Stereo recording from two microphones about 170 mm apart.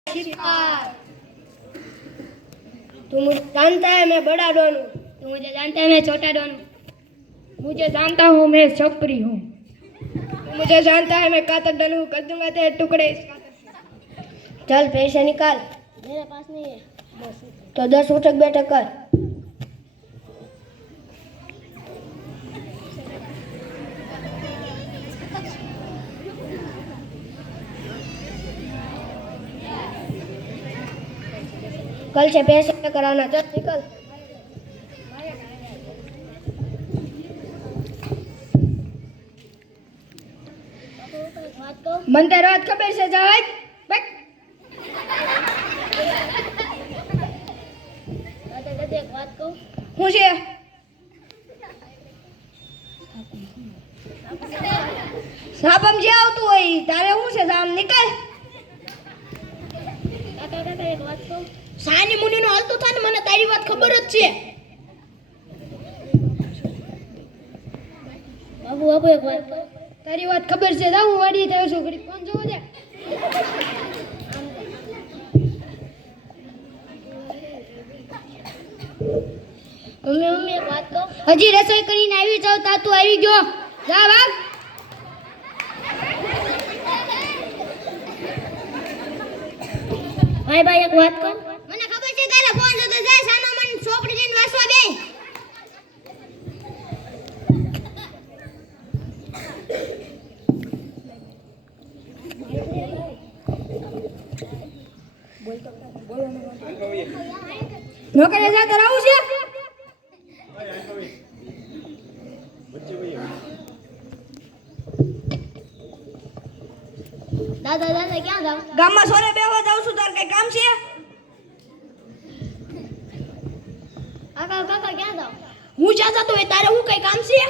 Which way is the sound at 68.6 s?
35° right (ahead or behind).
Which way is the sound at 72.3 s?
25° right (ahead or behind).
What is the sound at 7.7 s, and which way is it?
Speech, 40° right (ahead or behind).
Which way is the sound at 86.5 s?
50° left (ahead or behind).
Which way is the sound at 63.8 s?
45° right (ahead or behind).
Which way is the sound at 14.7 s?
40° right (ahead or behind).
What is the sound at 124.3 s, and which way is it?
A woman's voice, 30° right (ahead or behind).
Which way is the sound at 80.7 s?
25° right (ahead or behind).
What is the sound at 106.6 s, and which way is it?
Chatter, 40° right (ahead or behind).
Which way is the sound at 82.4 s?
25° right (ahead or behind).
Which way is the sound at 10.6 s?
35° right (ahead or behind).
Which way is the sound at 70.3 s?
50° right (ahead or behind).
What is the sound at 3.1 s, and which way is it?
A woman's voice, 45° right (ahead or behind).